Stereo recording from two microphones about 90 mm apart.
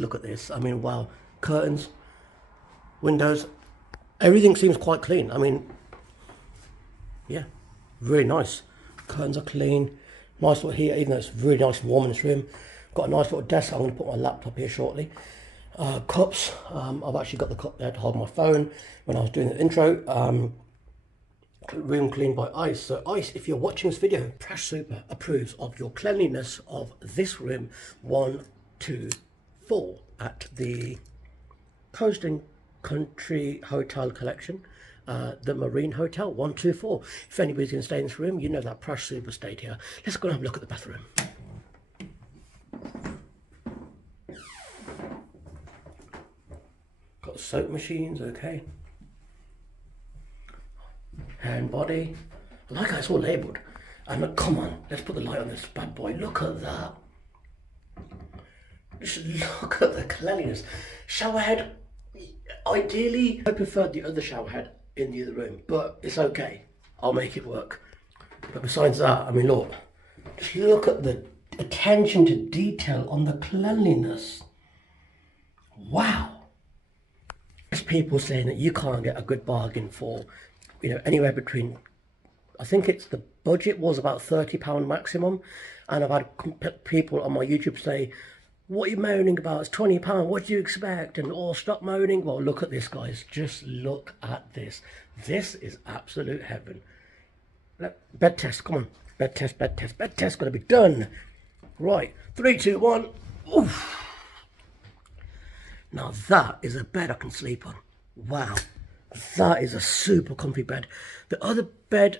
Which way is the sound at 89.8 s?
35° right (ahead or behind).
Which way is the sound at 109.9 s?
10° right (ahead or behind).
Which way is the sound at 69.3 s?
55° right (ahead or behind).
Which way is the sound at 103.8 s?
10° right (ahead or behind).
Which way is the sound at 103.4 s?
Centre (ahead or behind).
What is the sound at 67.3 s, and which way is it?
Speech, 25° right (ahead or behind).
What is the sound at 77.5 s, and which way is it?
Speech, 25° right (ahead or behind).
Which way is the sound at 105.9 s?
15° right (ahead or behind).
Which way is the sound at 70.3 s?
30° right (ahead or behind).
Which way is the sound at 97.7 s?
25° right (ahead or behind).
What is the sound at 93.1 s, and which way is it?
Speech, 5° right (ahead or behind).